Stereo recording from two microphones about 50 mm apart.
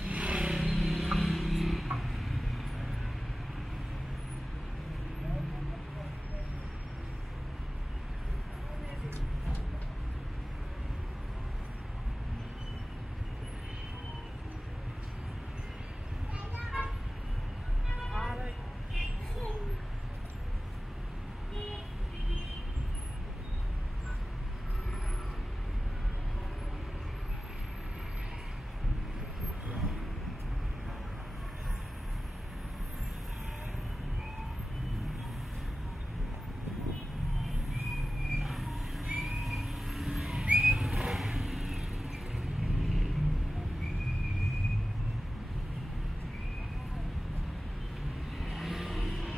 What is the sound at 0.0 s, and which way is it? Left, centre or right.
Vehicle, right.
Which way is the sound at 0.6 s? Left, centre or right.
Centre.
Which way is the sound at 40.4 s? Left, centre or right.
Right.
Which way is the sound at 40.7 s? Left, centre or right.
Centre.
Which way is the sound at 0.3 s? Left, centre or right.
Centre.